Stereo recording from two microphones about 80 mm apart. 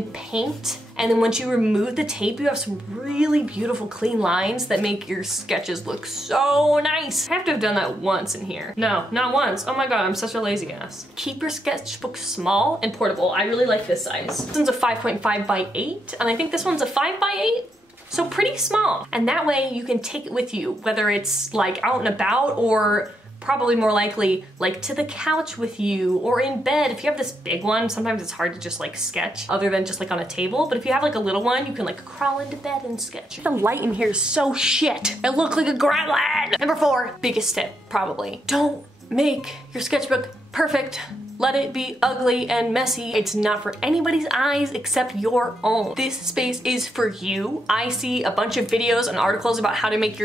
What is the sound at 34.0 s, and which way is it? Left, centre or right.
A woman's voice, centre.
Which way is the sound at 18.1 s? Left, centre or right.
Centre.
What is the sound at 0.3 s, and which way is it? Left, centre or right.
A woman's voice, centre.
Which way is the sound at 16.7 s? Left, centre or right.
Centre.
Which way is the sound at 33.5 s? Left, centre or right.
Right.